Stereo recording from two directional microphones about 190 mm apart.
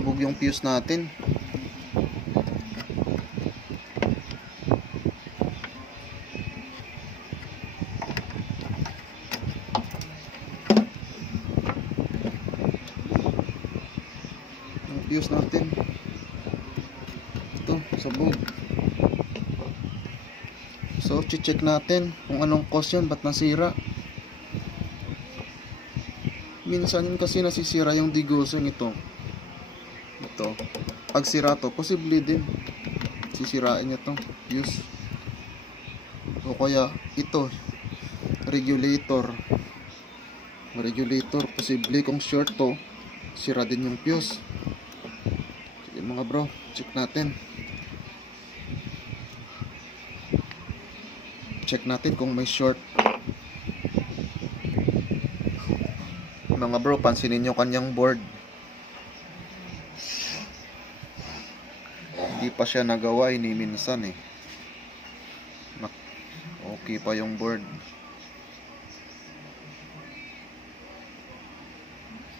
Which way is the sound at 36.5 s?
25° left (ahead or behind).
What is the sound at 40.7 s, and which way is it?
A man's voice, 25° left (ahead or behind).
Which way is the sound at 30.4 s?
15° left (ahead or behind).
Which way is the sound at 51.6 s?
30° left (ahead or behind).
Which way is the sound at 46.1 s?
25° left (ahead or behind).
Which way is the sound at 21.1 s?
20° left (ahead or behind).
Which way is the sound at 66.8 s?
5° left (ahead or behind).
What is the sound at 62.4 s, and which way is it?
Speech, 5° left (ahead or behind).